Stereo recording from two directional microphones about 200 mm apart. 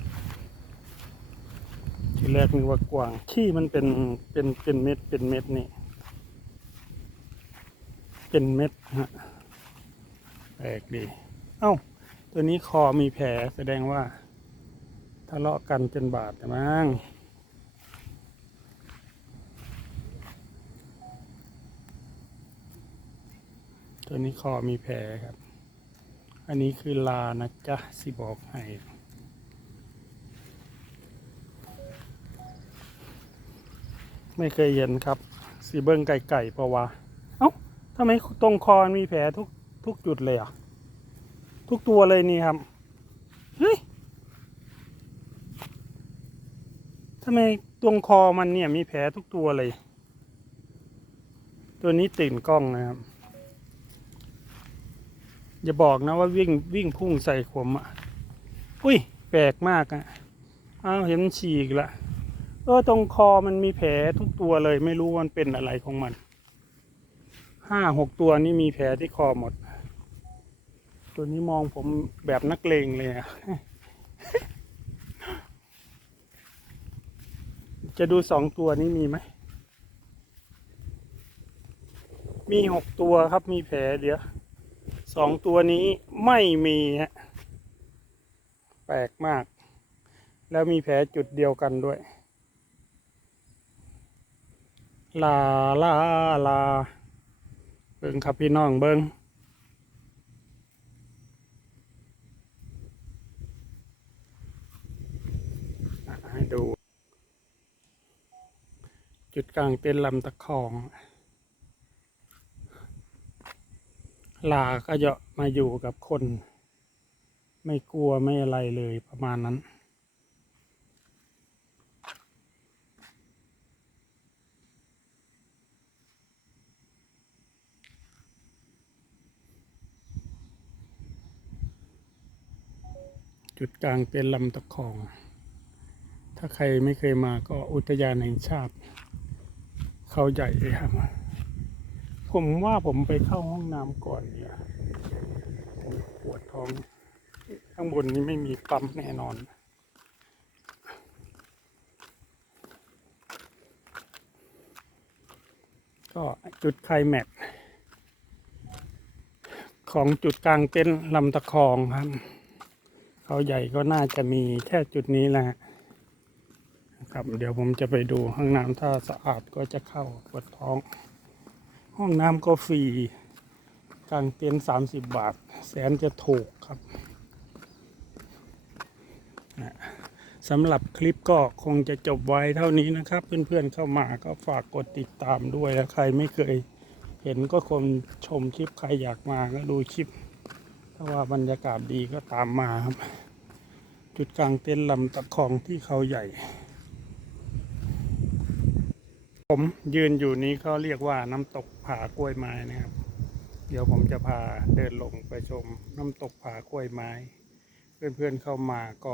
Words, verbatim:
ทีแรกนึกว่ากวางขี้มันเป็นเป็นเป็นเม็ดเป็นเม็ดนี่เป็นเม็ดฮะแปลกดีเอ้าตัวนี้คอมีแผลแสดงว่าทะเลาะกันจนบาดมั้งตัวนี้คอมีแผลครับอันนี้คือลานะจ๊ะสิบอกให้ไม่เคยเห็นครับสีเบิ้งไก่ไก่เพราะว่าเอ้าทำไมตรงคอมีแผลทุกทุกจุดเลยอ่ะทุกตัวเลยนี่ครับเฮ้ยทำไมตรงคอมันเนี่ยมีแผลทุกตัวเลยตัวนี้ตื่นกล้องนะครับอย่าบอกนะว่าวิ่งวิ่งพุ่งใส่ผมอ่ะอุ้ยแปลกมากอ่ะอ้าวเห็นฉีกละเออตรงคอมันมีแผลทุกตัวเลยไม่รู้มันเป็นอะไรของมันห้าหกตัวนี่มีแผลที่คอหมดตัวนี้มองผมแบบนักเลงเลยอ่ะจะดูสองตัวนี้มีไหมมีหกตัวครับมีแผลเดี๋ยวสองตัวนี้ไม่มีฮะแปลกมากแล้วมีแผลจุดเดียวกันด้วยลาลาลาเบิ้งครับพี่น้องเบิ้งให้ดูจุดกลางเต็นท์ลำตะคองลาก็จะมาอยู่กับคนไม่กลัวไม่อะไรเลยประมาณนั้นจุดกลางเต็นท์ลำตะคองถ้าใครไม่เคยมาก็อุทยานแห่งชาติเขาใหญ่เลยครับผมว่าผมไปเข้าห้องน้ำก่อนเนี่ยผมปวดท้องข้างบนนี้ไม่มีปั๊มแน่นอนก็จุดไคลแม็กซ์ของจุดกลางเต็นท์ลำตะคองครับเขาใหญ่ก็น่าจะมีแค่จุดนี้แหละครับเดี๋ยวผมจะไปดูห้องน้ำถ้าสะอาดก็จะเข้าปวดท้องห้องน้ำก็ฟรีกลางเต็นท์สามสิบบาทแสนจะถูกครับสำหรับคลิปก็คงจะจบไว้เท่านี้นะครับเพื่อนๆเข้ามาก็ฝากกดติดตามด้วยแล้วใครไม่เคยเห็นก็คงชมคลิปใครอยากมาก็ดูคลิปถ้าว่าบรรยากาศดีก็ตามมาครับจุดกลางเต็นท์ลำตะคองที่เขาใหญ่ผมยืนอยู่นี้เขาเรียกว่าน้ำตกผากล้วยไม้นะครับเดี๋ยวผมจะพาเดินลงไปชมน้ำตกผากล้วยไม้เพื่อนๆเข้ามาก็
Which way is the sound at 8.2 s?
5° left (ahead or behind).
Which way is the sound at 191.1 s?
35° right (ahead or behind).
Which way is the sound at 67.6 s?
5° right (ahead or behind).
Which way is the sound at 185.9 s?
15° right (ahead or behind).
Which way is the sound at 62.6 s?
20° left (ahead or behind).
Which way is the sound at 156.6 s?
15° left (ahead or behind).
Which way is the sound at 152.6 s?
15° right (ahead or behind).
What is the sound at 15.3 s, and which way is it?
Speech, 20° right (ahead or behind).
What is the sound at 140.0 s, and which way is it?
Speech, 10° right (ahead or behind).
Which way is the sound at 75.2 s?
5° right (ahead or behind).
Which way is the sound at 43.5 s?
5° left (ahead or behind).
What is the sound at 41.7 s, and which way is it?
Speech, 20° left (ahead or behind).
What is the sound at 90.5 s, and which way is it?
Speech, 5° right (ahead or behind).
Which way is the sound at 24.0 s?
5° right (ahead or behind).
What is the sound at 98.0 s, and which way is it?
Mantra, centre (ahead or behind).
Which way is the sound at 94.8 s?
5° right (ahead or behind).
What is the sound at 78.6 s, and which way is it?
Speech, 15° left (ahead or behind).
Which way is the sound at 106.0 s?
10° right (ahead or behind).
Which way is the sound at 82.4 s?
5° left (ahead or behind).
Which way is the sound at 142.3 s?
5° left (ahead or behind).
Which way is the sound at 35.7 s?
5° right (ahead or behind).